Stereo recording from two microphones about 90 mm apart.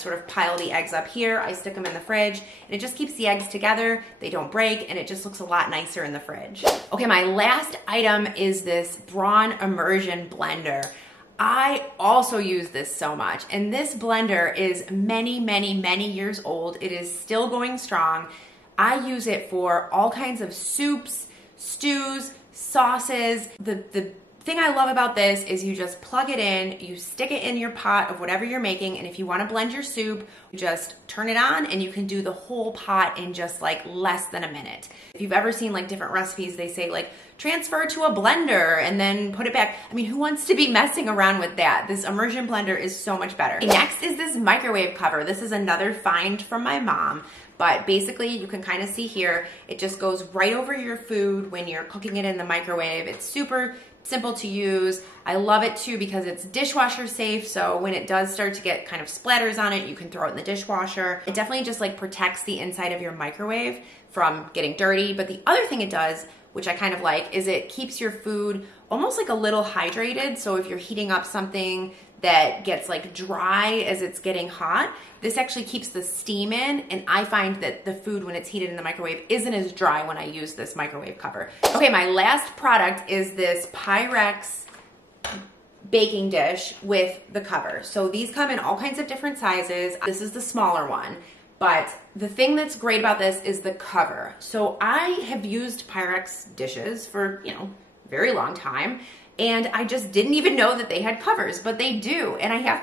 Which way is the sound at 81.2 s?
Centre (ahead or behind).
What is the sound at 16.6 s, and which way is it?
A woman's voice, 5° right (ahead or behind).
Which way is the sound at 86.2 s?
10° right (ahead or behind).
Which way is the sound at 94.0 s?
Centre (ahead or behind).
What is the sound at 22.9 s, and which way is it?
A woman's voice, 5° right (ahead or behind).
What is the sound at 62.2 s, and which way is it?
A woman's voice, 5° right (ahead or behind).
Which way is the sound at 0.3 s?
5° right (ahead or behind).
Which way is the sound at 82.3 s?
5° right (ahead or behind).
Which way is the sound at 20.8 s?
5° right (ahead or behind).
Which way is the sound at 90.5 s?
15° right (ahead or behind).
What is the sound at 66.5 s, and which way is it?
A woman's voice, 10° right (ahead or behind).